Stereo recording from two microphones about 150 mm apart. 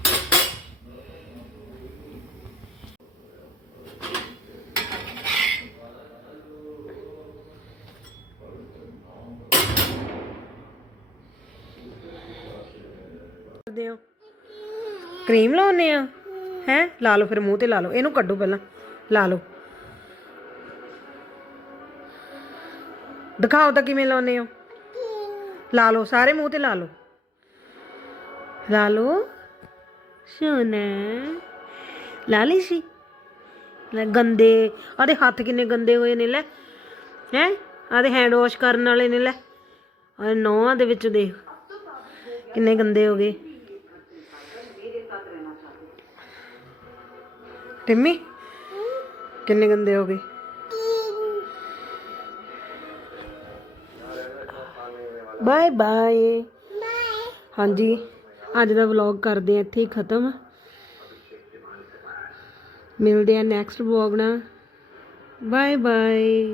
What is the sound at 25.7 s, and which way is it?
A woman's voice, 10° right (ahead or behind).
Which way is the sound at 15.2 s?
10° right (ahead or behind).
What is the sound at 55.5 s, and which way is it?
A child's voice, 15° right (ahead or behind).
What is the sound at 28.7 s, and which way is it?
A woman's voice, 15° right (ahead or behind).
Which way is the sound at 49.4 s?
10° right (ahead or behind).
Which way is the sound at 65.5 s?
5° right (ahead or behind).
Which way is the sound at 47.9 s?
5° right (ahead or behind).